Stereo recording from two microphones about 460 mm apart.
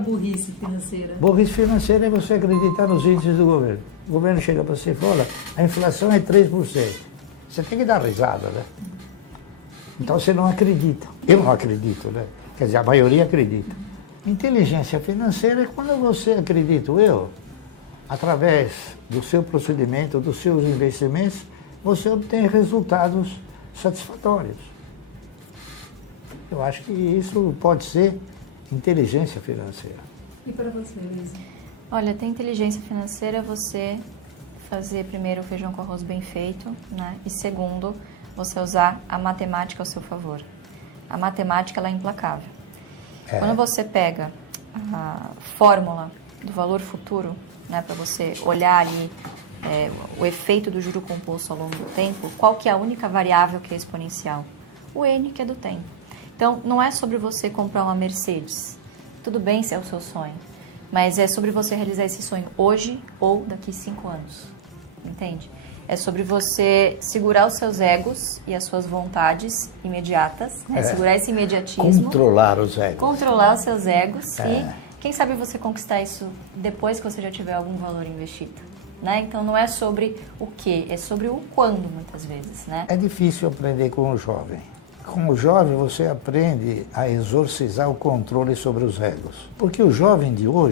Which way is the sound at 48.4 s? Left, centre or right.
Right.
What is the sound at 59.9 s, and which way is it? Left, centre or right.
A woman's voice, right.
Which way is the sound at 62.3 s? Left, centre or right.
Right.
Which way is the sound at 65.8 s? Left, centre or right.
Right.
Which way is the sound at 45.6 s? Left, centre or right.
Right.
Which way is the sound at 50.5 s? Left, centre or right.
Right.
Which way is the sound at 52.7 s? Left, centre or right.
Right.